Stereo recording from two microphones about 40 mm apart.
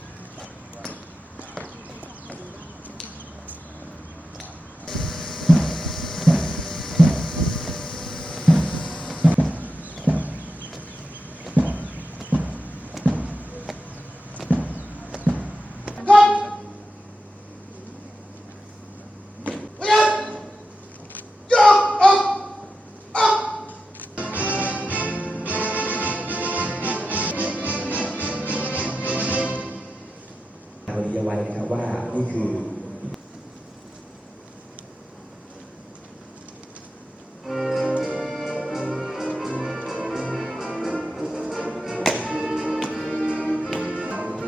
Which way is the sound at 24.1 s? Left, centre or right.
Right.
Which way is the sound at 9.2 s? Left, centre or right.
Right.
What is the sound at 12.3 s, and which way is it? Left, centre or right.
Vehicle, right.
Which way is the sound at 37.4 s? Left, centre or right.
Centre.